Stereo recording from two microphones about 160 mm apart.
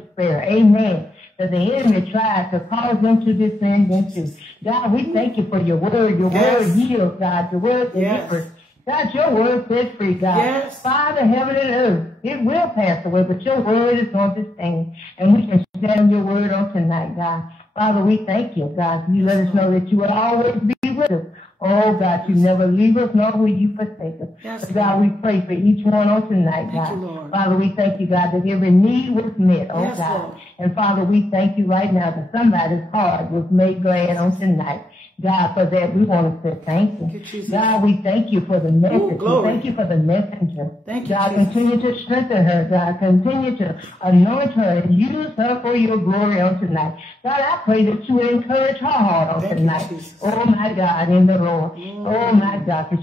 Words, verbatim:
prayer. Amen. That the enemy tried to cause them to descend into. God, we thank you for your word. Your yes. word heals, God. Your word delivers. Yes. God, your word sets free, God. Yes. Father, heaven and earth, it will pass away, but your word is going to stand. And we can stand on your word on tonight, God. Father, we thank you, God. You let us know that you will always be with us. Oh, God, you never leave us, nor will you forsake us. Yes, so God, we pray for each one on tonight, God. Thank you, Lord. Father, we thank you, God, that every need was met, oh, yes, God. Lord. And Father, we thank you right now that somebody's heart was made glad on tonight. God, for that, we want to say thank you. Thank you, God, we thank you for the message. Ooh, we thank you for the messenger. Thank you, God, Jesus. Continue to strengthen her. God, continue to anoint her and use her for your glory on tonight. God, I pray that you would encourage her heart on thank tonight. You, oh, my God, in the Lord. Mm. Oh, my God.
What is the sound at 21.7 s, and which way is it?
A woman's voice, 40° left (ahead or behind).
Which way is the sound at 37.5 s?
35° left (ahead or behind).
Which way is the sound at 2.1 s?
40° left (ahead or behind).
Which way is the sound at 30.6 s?
40° left (ahead or behind).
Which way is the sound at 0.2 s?
40° left (ahead or behind).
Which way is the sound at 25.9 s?
40° left (ahead or behind).